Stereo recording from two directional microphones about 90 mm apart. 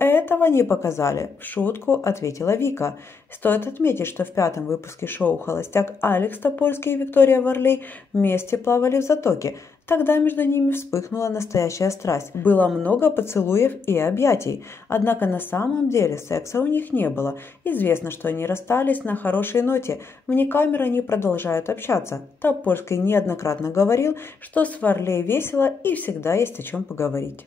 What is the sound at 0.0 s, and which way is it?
A woman's voice, 25° left (ahead or behind).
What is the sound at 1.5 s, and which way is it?
Speech, 25° left (ahead or behind).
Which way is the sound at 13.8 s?
25° left (ahead or behind).